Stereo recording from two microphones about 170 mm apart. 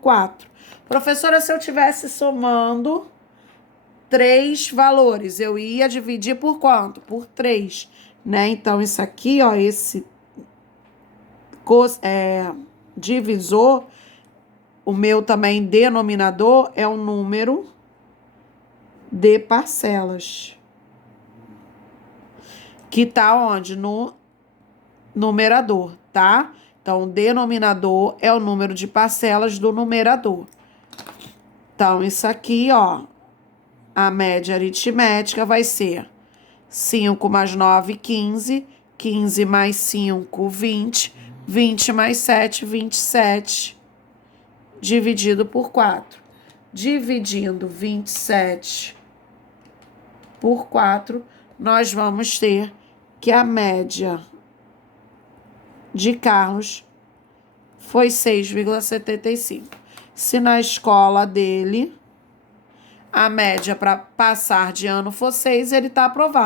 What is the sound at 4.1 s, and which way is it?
Speech, 50° left (ahead or behind).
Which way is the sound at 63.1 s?
45° left (ahead or behind).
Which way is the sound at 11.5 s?
35° left (ahead or behind).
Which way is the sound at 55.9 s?
40° left (ahead or behind).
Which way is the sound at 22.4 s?
45° left (ahead or behind).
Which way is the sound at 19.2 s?
40° left (ahead or behind).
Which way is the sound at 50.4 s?
75° left (ahead or behind).